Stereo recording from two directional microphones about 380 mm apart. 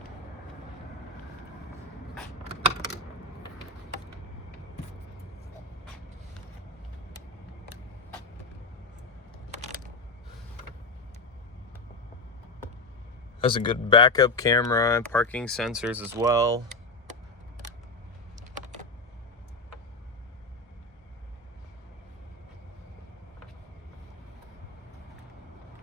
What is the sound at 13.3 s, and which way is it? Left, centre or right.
Speech, centre.